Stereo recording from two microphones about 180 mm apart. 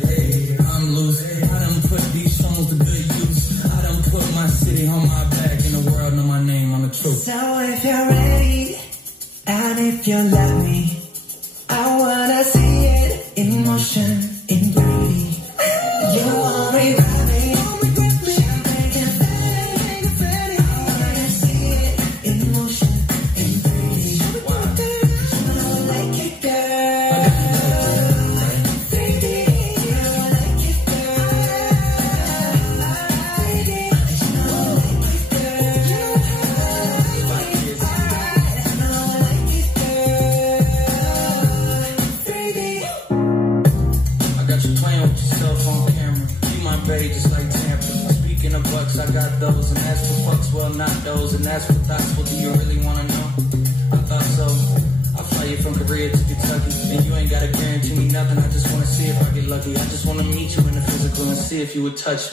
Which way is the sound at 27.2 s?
35° left (ahead or behind).